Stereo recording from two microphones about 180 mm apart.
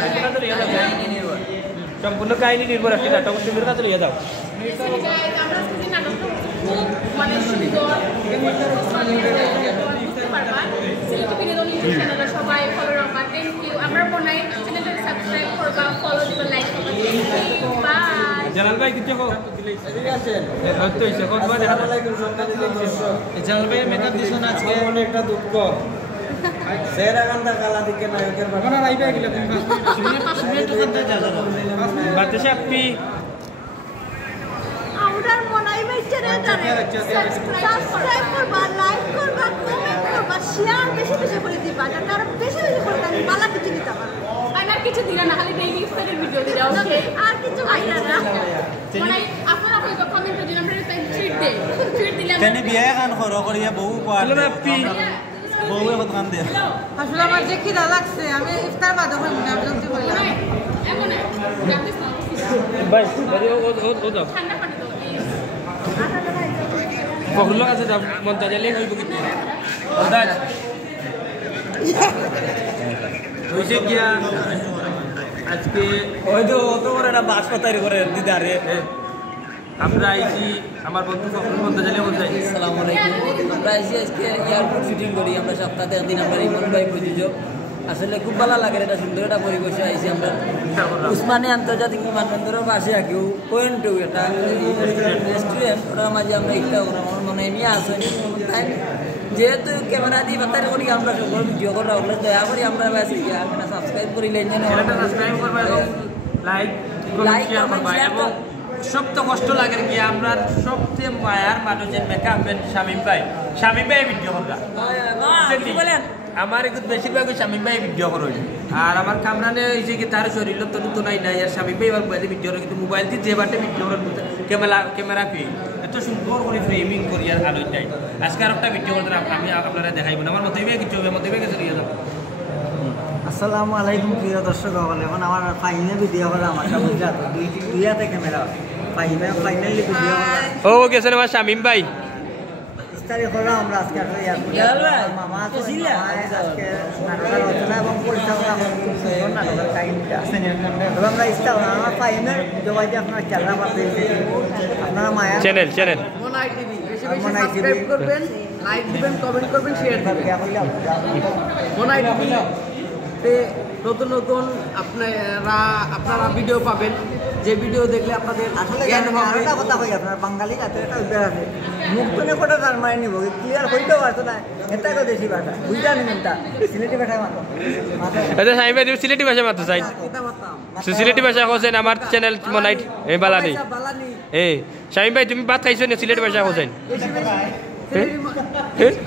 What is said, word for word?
সম্পূর্ণ কাহিনী নির্ভর একটি নাটক সুন্দরতা চলে যাও সবাই ফলো রাখবা থ্যাংক ইউ আমরা বনাই চ্যানেলটা সাবস্ক্রাইব করবা ফলো দিবা লাইক করবা বাই জালাল ভাই কিছু কো দিলেই আছে হয়তো ইসে কতবার দেখা আলাইকুম এই জালাল ভাই মেকআপ দিছেন আজকে অনেক একটা দুঃখ সেরা গানটা কালা দিকে নায়কের বাবা আইবা গেল তুমি শুনে তো করতে যা যাও বাতে আপনি আমরা মনাই ভাই চ্যানেলটা সাবস্ক্রাইব করবা লাইক করবা কমেন্ট করবা শেয়ার বেশি বেশি করে দিবা যাতে আর বেশি বেশি করে আমি ভালো কিছু দিতে পারবো আর কিছু দিরা না খালি ডেইলি ইফতারের ভিডিও দিরা ওকে আর কিছু আইনা না মনাই আপনারা কই কমেন্ট করে দিন আমরা ট্রিট দেই ট্রিট দিলাম তেনে বিয়া গান করো করিয়া বহু পার আপনি বউয়ে কত গান দেয় আসলে আমার যে খিদা লাগছে আমি ইফতার বাদ হই না আমি জলদি বললাম এমন না জানতেছ না ভাই ভাই ও ও দাও ঠান্ডা পানি দাও বগুলো কাছে যাব মন্তাজে লেখ হইব কি দাদা হইছে কি আজকে ওই তো তোমার একটা বাস কথাই করে দিদারে আমরা আইছি আমার বন্ধু সকল মন্তাজে লেখ বলতে আসসালামু আলাইকুম আমরা আইছি আজকে এয়ারপোর্ট শুটিং করি আমরা সপ্তাহে একদিন আমরা ইমন ভাই প্রযোজক আসলে খুব ভালো লাগে এটা সুন্দর একটা পরিবেশে আইছি আমরা উসমানী আন্তর্জাতিক বিমানবন্দরের পাশে আগে পয়েন্ট এটা রেস্টুরেন্ট ওটার মাঝে আমরা একটা মনে এমনি আসেনি তাই যেহেতু ক্যামেরা দিয়ে বাতারে করি আমরা সকল ভিডিও করা ওগুলো দয়া করি আমরা আছি আপনারা সাবস্ক্রাইব করি লাইন সাবস্ক্রাইব করবা এবং লাইক লাইক করবা এবং সব তো কষ্ট লাগে কি আমরা সবচেয়ে মায়ার মানুষের মেকআপ ম্যান শামিম ভাই শামিম ভাই ভিডিও করবা কি বলেন আমার একটু বেশিরভাগ শামিম ভাই ভিডিও করই আর আমার কামরানে এই যে তার শরীর তো তো নাই নাই আর শামিম ভাই মোবাইলে ভিডিও কিন্তু মোবাইল দিয়ে যে বাটে ভিডিও করতে ক্যামেরা ক্যামেরা ফি এত সুন্দর করে ফ্রেমিং করি আর আলোয় যাই আজকে আরেকটা ভিডিও করতে আমি আপনারা দেখাইব না আমার মতই কিছু হবে মতই কিছু দিয়ে যাব আসসালামু আলাইকুম প্রিয় দর্শক বলে এখন আমার ফাইনাল ভিডিও করা আমার বুঝা দুই দুই হাতে ক্যামেরা ফাইনাল ফাইনালি ভিডিও ও গেছে না শামিম ভাই ইস্তারি করা আমরা আজকে এয়ারপোর্টে মামা তো ছিল আজকে নাটকের রচনা এবং পরিচালনা আমরা খুব সুন্দর নাটকের কাহিনীটা তবে আমরা ইস্তার আমার ফাইনাল জবাই দিয়ে আপনারা খেলা পাতে আপনারা মায়া চ্যানেল চ্যানেল মনাই টিভি বেশি বেশি সাবস্ক্রাইব করবেন লাইক দিবেন কমেন্ট করবেন শেয়ার দিবেন মনাই টিভি তে নতুন নতুন আপনারা আপনারা ভিডিও পাবেন যে ভিডিও দেখলে আপনাদের জ্ঞান হবে একটা কথা কই আপনারা বাঙালি কাছে একটা উদ্দেশ্য আছে মুক্তনে কোটা তার মানে নিব ক্লিয়ার হইতো পারতো না এটা কো দেশি ভাষা বুঝা নি মনটা সিলেটি ভাষা মাতো আচ্ছা সাইবে দিও সিলেটি ভাষা মাতো সাইড সিলেটি ভাষা হোসেন আমার চ্যানেল মনাইট এই বালানি এই শামিম ভাই তুমি ভাত খাইছো না সিলেটি ভাষা হোসেন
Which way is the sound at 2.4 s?
10° right (ahead or behind).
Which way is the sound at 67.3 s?
25° left (ahead or behind).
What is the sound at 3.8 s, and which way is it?
A man's voice, 35° right (ahead or behind).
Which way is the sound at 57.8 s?
Centre (ahead or behind).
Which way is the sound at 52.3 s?
45° right (ahead or behind).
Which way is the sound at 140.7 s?
10° right (ahead or behind).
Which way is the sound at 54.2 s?
55° left (ahead or behind).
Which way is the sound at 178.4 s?
5° right (ahead or behind).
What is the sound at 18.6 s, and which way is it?
Speech, 35° left (ahead or behind).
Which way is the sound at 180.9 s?
Centre (ahead or behind).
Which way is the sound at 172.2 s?
10° left (ahead or behind).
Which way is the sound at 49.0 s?
20° right (ahead or behind).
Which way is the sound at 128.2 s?
45° left (ahead or behind).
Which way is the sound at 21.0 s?
30° left (ahead or behind).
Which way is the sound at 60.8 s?
30° right (ahead or behind).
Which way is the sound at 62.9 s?
55° left (ahead or behind).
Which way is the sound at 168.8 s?
20° left (ahead or behind).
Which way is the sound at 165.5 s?
5° left (ahead or behind).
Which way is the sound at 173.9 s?
15° left (ahead or behind).